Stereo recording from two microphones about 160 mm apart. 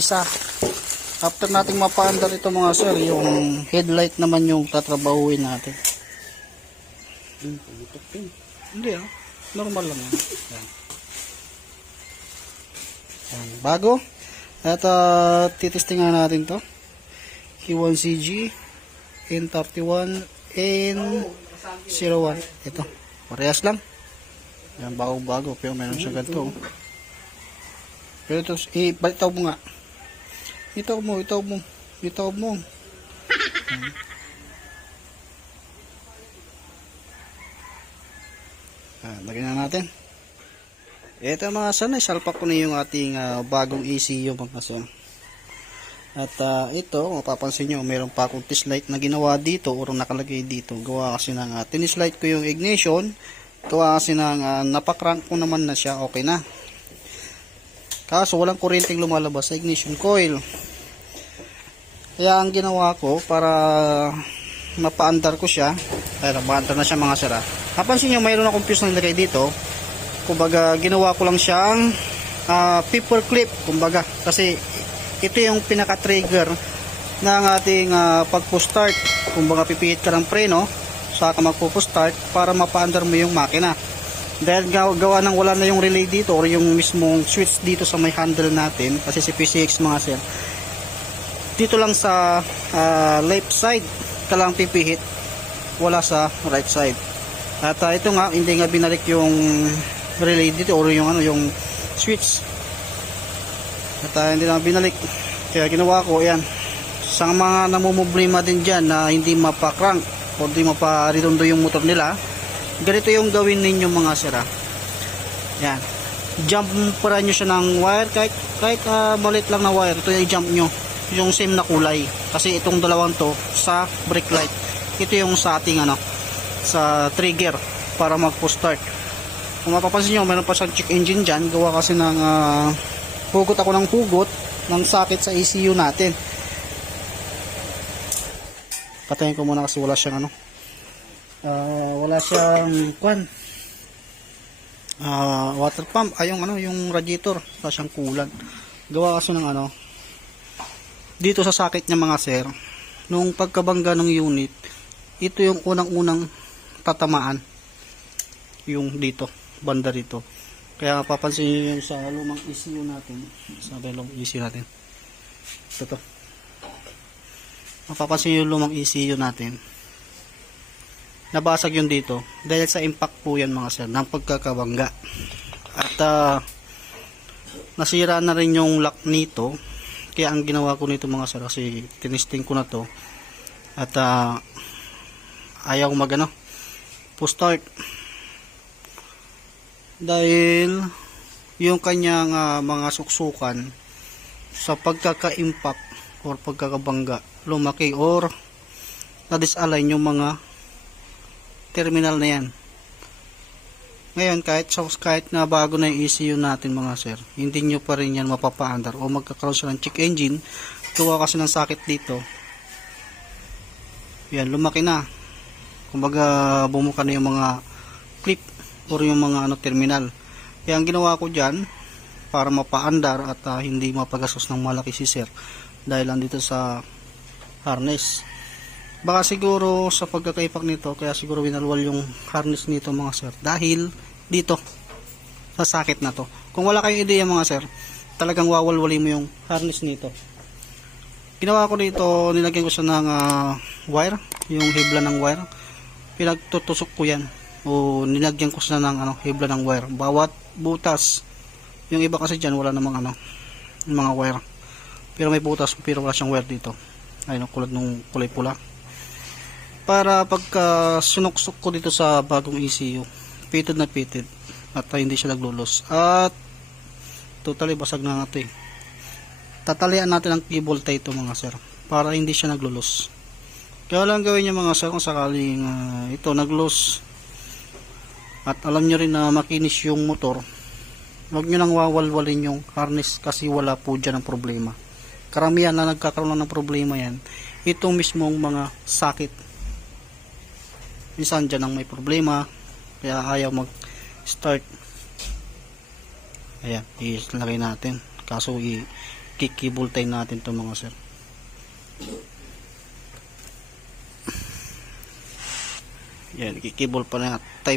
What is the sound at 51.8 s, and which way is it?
A man's voice, 15° right (ahead or behind).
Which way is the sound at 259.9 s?
5° right (ahead or behind).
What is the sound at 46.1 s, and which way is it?
Speech, 35° right (ahead or behind).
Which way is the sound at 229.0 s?
5° right (ahead or behind).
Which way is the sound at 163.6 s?
40° right (ahead or behind).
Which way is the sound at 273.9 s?
5° right (ahead or behind).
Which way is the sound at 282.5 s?
Centre (ahead or behind).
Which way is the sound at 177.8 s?
Centre (ahead or behind).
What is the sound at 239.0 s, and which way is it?
Speech, 25° right (ahead or behind).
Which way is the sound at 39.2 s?
15° right (ahead or behind).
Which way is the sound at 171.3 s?
5° right (ahead or behind).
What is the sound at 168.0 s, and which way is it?
Speech, 5° right (ahead or behind).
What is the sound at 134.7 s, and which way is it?
Speech, 40° right (ahead or behind).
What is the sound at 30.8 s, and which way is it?
Speech, 10° right (ahead or behind).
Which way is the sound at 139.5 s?
25° right (ahead or behind).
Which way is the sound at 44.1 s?
25° right (ahead or behind).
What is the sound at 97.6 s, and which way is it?
Speech, 10° right (ahead or behind).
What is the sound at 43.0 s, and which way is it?
Speech, 15° right (ahead or behind).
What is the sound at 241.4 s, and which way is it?
A man's voice, 5° right (ahead or behind).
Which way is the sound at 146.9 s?
5° right (ahead or behind).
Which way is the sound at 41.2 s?
5° right (ahead or behind).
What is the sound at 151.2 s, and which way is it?
A man's voice, 10° right (ahead or behind).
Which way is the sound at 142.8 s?
90° right.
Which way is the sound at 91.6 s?
5° right (ahead or behind).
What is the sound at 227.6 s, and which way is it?
Speech, 30° right (ahead or behind).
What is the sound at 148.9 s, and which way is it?
Speech, 45° right (ahead or behind).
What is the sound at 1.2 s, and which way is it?
Speech, 10° right (ahead or behind).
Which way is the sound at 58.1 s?
20° right (ahead or behind).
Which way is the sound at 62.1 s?
30° right (ahead or behind).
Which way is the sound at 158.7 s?
5° right (ahead or behind).